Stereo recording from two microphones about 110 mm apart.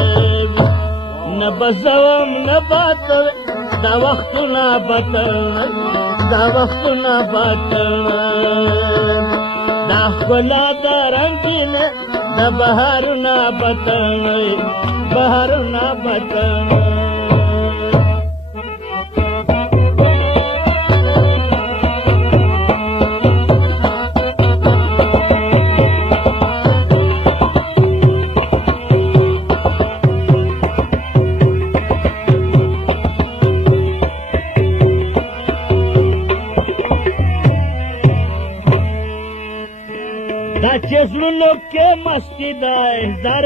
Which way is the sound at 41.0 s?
90° left.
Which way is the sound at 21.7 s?
70° left (ahead or behind).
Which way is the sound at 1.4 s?
60° left (ahead or behind).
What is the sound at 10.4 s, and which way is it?
Music, 70° left (ahead or behind).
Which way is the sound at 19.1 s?
65° left (ahead or behind).